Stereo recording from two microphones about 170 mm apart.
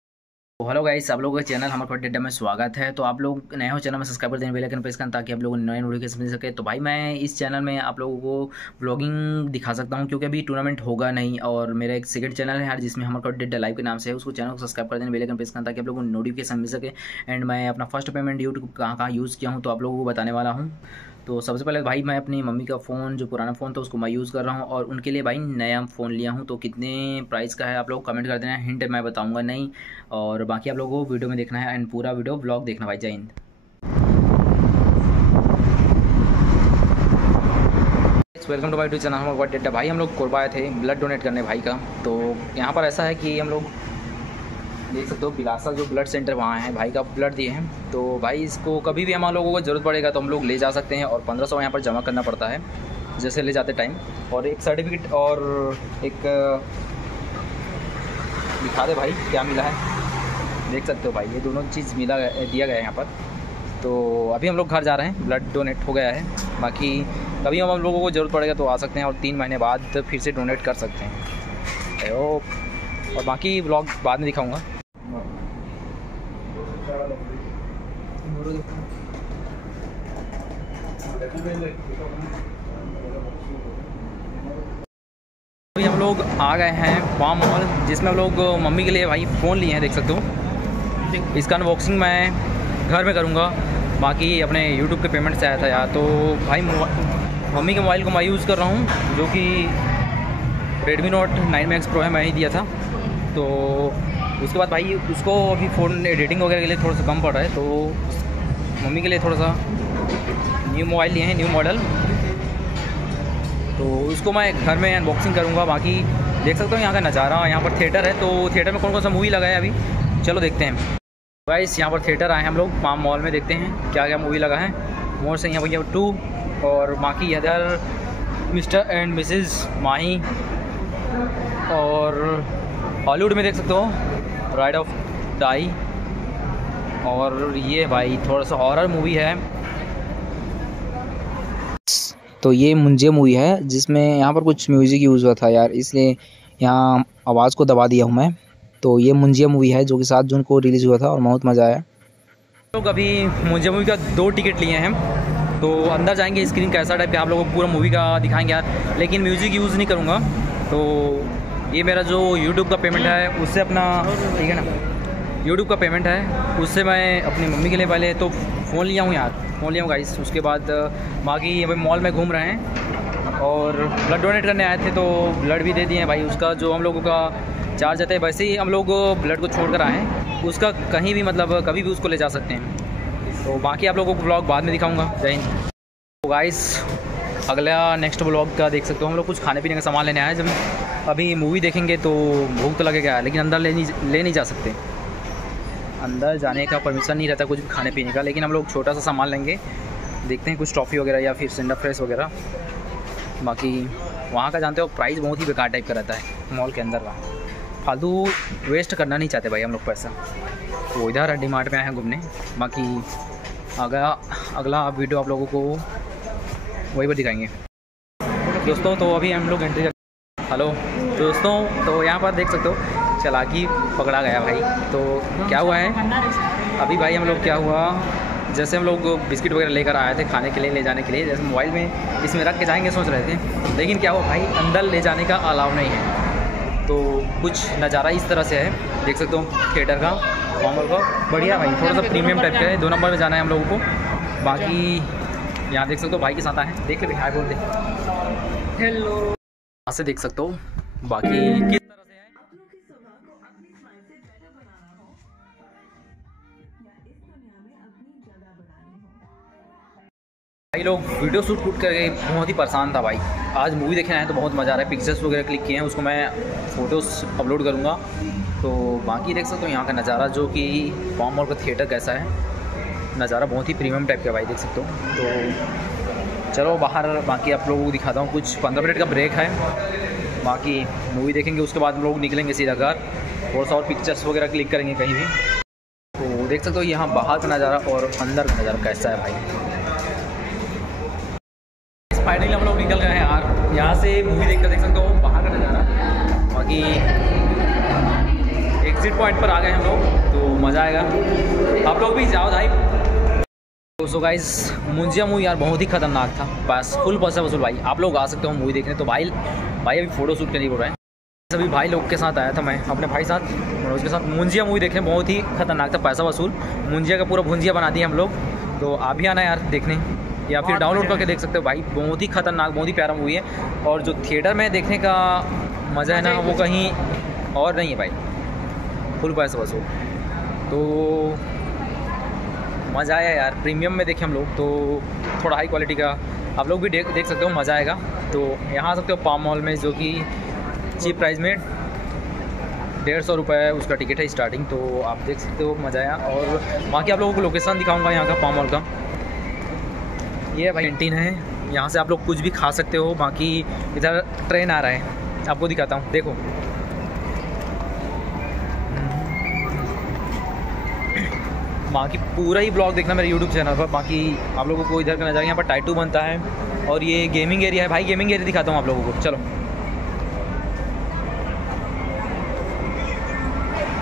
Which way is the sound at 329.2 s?
5° right (ahead or behind).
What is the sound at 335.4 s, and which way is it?
Speech, centre (ahead or behind).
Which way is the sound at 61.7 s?
5° left (ahead or behind).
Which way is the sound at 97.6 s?
Centre (ahead or behind).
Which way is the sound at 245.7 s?
5° left (ahead or behind).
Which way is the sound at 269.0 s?
Centre (ahead or behind).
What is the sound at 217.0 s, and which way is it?
Speech, 5° right (ahead or behind).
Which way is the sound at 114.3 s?
5° right (ahead or behind).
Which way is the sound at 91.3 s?
5° right (ahead or behind).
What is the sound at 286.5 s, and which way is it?
A man's voice, centre (ahead or behind).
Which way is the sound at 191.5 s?
Centre (ahead or behind).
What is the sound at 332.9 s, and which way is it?
Speech, 5° right (ahead or behind).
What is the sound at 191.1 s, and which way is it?
Speech, 15° right (ahead or behind).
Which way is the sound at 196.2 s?
15° right (ahead or behind).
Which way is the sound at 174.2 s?
Centre (ahead or behind).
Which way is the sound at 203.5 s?
5° right (ahead or behind).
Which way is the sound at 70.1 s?
5° right (ahead or behind).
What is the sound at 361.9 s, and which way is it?
A man's voice, 5° right (ahead or behind).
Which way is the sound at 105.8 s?
5° right (ahead or behind).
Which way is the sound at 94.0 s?
5° right (ahead or behind).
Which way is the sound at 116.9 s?
5° right (ahead or behind).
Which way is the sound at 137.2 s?
10° right (ahead or behind).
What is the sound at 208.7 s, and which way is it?
Speech, centre (ahead or behind).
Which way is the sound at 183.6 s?
Centre (ahead or behind).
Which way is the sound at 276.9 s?
Centre (ahead or behind).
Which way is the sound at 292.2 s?
5° right (ahead or behind).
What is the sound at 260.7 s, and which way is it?
Speech, 5° right (ahead or behind).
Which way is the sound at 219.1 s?
Centre (ahead or behind).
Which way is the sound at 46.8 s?
5° left (ahead or behind).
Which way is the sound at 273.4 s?
5° right (ahead or behind).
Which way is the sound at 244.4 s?
10° right (ahead or behind).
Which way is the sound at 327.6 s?
Centre (ahead or behind).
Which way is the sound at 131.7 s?
15° right (ahead or behind).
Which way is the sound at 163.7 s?
15° right (ahead or behind).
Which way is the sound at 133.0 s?
5° right (ahead or behind).